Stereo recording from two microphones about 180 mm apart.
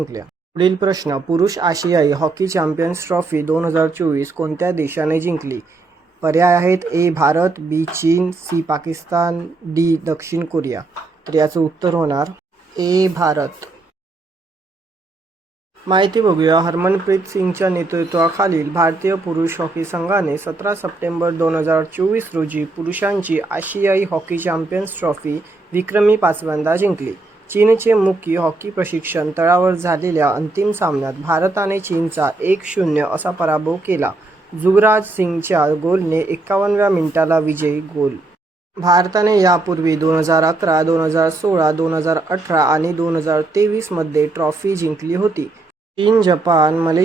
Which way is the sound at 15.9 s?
25° right (ahead or behind).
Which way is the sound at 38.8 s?
20° right (ahead or behind).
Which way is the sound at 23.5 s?
10° right (ahead or behind).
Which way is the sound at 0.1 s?
20° right (ahead or behind).